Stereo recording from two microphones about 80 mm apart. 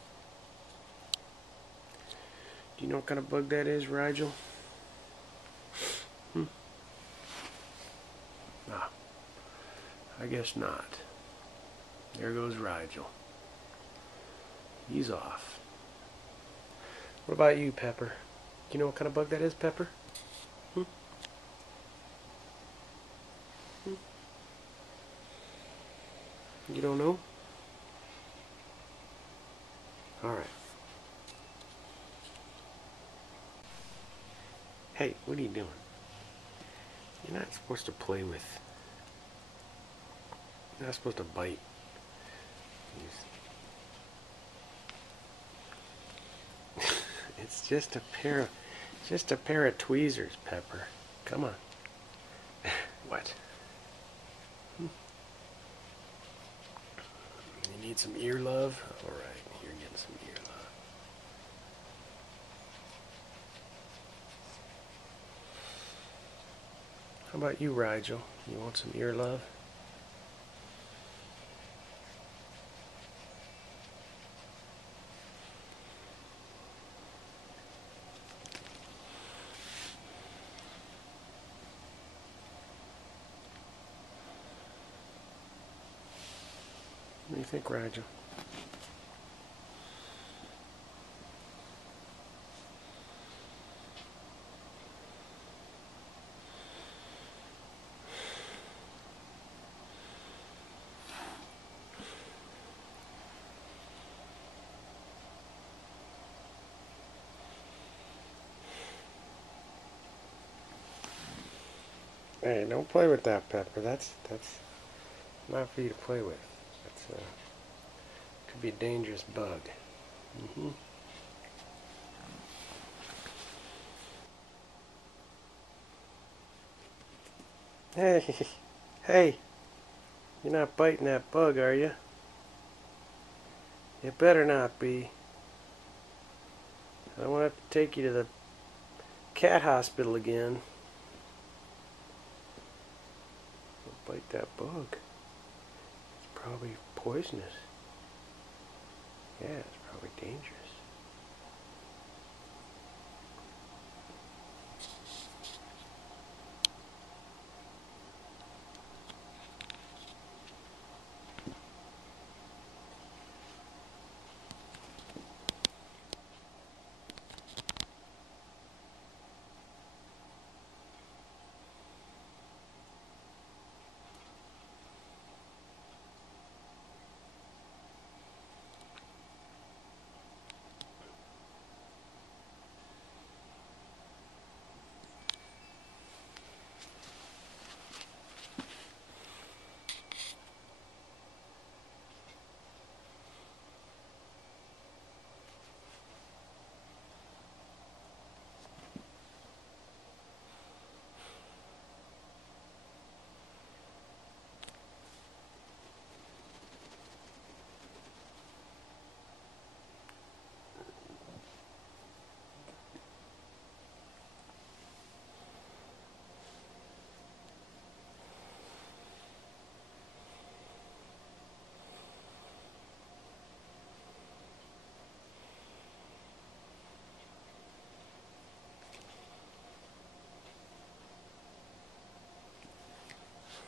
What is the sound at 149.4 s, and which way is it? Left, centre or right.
Speech, centre.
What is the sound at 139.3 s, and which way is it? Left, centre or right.
Speech, centre.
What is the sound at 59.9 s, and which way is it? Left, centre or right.
Whispering, centre.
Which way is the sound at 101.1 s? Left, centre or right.
Centre.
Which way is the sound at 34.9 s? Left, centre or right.
Centre.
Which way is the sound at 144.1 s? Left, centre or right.
Centre.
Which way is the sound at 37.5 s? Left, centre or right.
Centre.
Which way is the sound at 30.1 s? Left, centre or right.
Centre.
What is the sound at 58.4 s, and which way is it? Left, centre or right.
Speech, centre.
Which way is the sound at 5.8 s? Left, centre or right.
Centre.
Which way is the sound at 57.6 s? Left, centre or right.
Centre.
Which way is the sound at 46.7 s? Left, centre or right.
Centre.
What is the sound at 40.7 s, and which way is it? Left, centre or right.
Speech, centre.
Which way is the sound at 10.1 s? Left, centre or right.
Centre.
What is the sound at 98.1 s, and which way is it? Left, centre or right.
Snort, centre.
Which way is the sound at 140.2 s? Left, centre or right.
Centre.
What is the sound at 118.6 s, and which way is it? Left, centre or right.
Speech, centre.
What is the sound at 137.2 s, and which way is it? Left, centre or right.
Speech, centre.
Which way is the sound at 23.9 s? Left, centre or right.
Centre.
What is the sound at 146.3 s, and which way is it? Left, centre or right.
Speech, centre.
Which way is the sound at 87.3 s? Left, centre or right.
Centre.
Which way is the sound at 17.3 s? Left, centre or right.
Centre.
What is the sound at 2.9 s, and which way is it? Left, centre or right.
Speech, centre.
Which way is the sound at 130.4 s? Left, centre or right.
Centre.